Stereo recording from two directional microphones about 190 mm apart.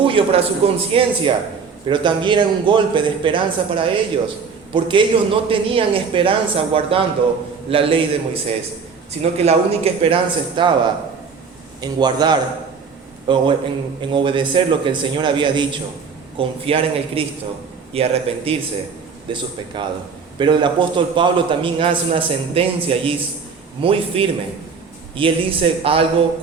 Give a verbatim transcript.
orgullo para su conciencia, pero también era un golpe de esperanza para ellos, porque ellos no tenían esperanza guardando la ley de Moisés, sino que la única esperanza estaba en guardar o en, en obedecer lo que el Señor había dicho, confiar en el Cristo y arrepentirse de sus pecados. Pero el apóstol Pablo también hace una sentencia allí muy firme, y él dice algo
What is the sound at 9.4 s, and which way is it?
A man's voice, 35° right (ahead or behind).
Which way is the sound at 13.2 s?
25° right (ahead or behind).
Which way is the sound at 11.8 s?
20° right (ahead or behind).